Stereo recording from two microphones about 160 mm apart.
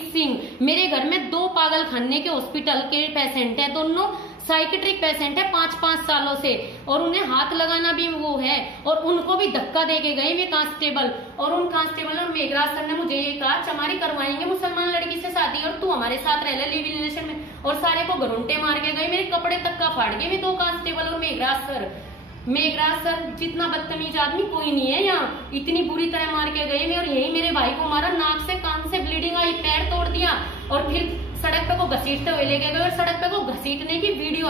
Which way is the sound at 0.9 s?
30° left (ahead or behind).